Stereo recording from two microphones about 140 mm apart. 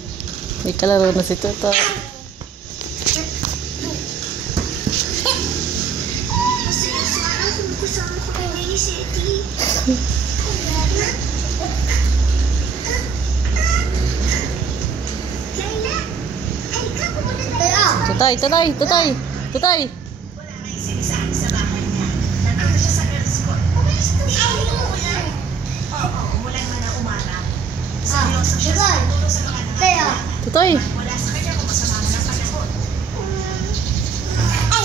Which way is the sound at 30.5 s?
25° left (ahead or behind).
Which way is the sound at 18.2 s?
25° left (ahead or behind).